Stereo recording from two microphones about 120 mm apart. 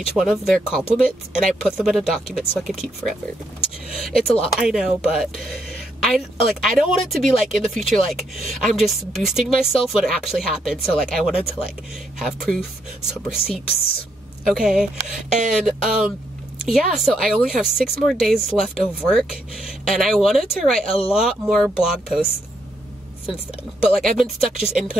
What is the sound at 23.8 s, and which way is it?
Speech, centre (ahead or behind).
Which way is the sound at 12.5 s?
Centre (ahead or behind).